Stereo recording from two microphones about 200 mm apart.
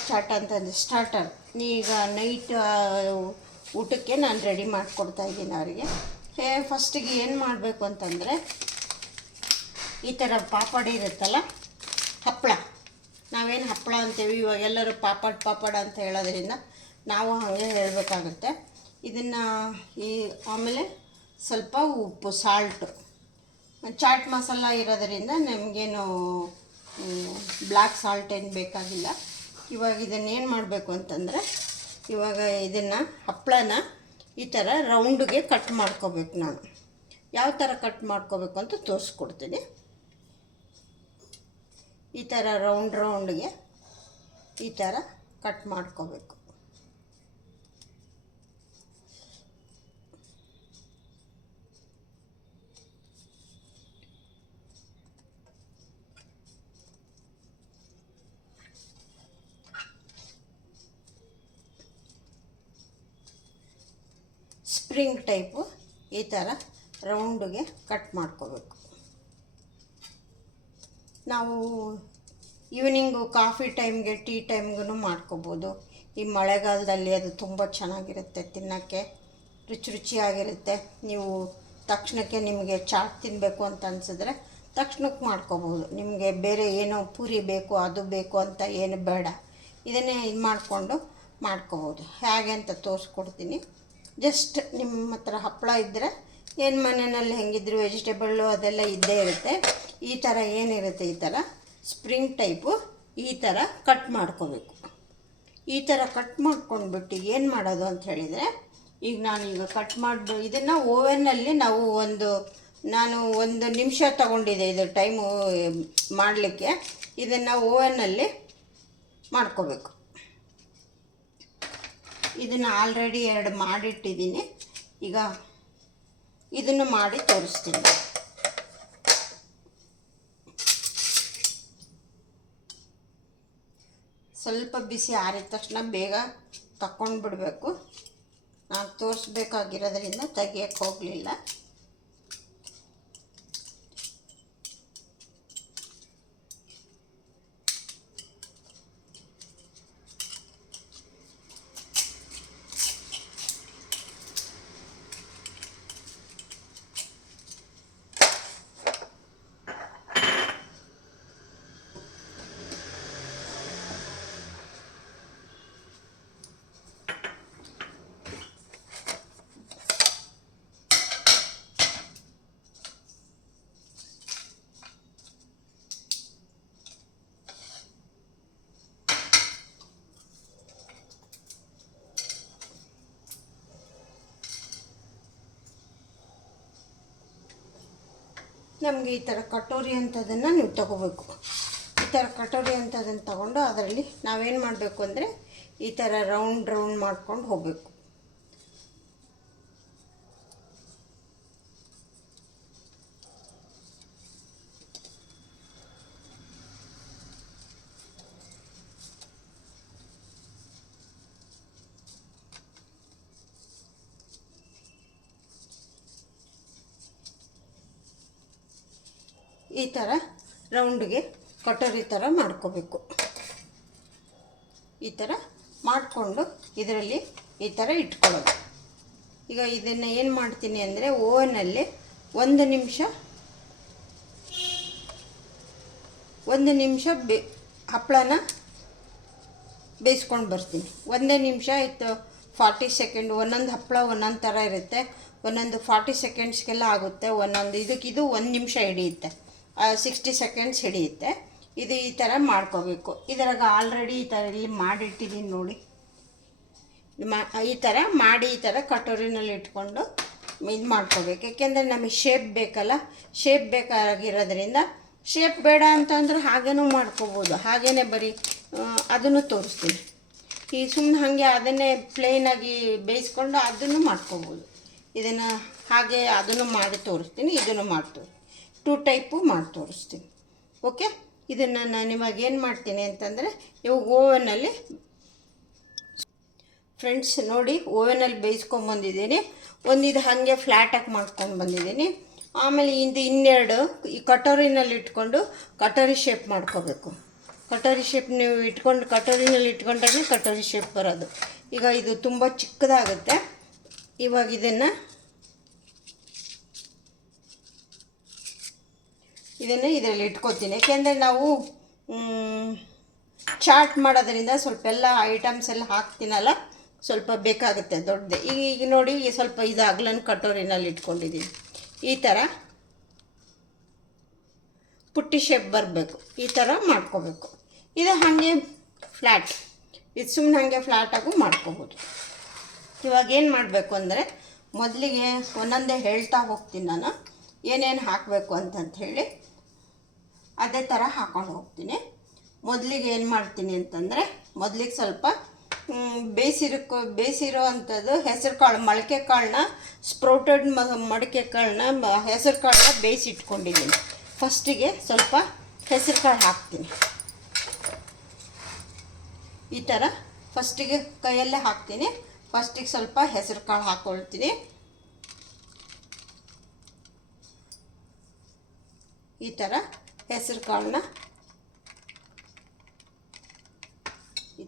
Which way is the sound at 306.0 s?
5° right (ahead or behind).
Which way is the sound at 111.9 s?
25° left (ahead or behind).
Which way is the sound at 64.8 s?
25° left (ahead or behind).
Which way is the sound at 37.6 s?
30° left (ahead or behind).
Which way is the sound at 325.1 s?
30° left (ahead or behind).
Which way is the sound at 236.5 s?
30° left (ahead or behind).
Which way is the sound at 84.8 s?
30° left (ahead or behind).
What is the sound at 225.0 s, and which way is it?
A woman's voice, 30° left (ahead or behind).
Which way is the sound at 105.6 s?
30° left (ahead or behind).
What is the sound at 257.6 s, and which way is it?
Speech, 30° left (ahead or behind).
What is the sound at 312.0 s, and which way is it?
A woman's voice, 30° left (ahead or behind).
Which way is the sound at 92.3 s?
25° left (ahead or behind).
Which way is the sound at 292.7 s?
30° left (ahead or behind).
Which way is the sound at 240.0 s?
25° left (ahead or behind).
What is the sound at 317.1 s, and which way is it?
Speech, 30° left (ahead or behind).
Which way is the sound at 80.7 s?
30° left (ahead or behind).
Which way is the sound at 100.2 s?
25° left (ahead or behind).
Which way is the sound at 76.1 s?
30° left (ahead or behind).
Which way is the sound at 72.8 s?
30° left (ahead or behind).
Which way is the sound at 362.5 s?
25° left (ahead or behind).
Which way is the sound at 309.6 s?
30° left (ahead or behind).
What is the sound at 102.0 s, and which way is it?
A woman's voice, 25° left (ahead or behind).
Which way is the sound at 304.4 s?
30° left (ahead or behind).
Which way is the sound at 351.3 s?
30° left (ahead or behind).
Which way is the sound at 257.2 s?
30° left (ahead or behind).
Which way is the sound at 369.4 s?
30° left (ahead or behind).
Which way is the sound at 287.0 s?
25° left (ahead or behind).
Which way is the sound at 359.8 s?
30° left (ahead or behind).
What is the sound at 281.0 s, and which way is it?
A woman's voice, 30° left (ahead or behind).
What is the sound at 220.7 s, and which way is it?
A woman's voice, 35° left (ahead or behind).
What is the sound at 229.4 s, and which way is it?
A woman's voice, 30° left (ahead or behind).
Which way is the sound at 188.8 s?
30° left (ahead or behind).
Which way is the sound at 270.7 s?
35° left (ahead or behind).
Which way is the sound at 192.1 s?
25° left (ahead or behind).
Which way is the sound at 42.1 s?
30° left (ahead or behind).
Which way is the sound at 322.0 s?
35° left (ahead or behind).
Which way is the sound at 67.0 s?
25° left (ahead or behind).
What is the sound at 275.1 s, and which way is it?
Speech, 30° left (ahead or behind).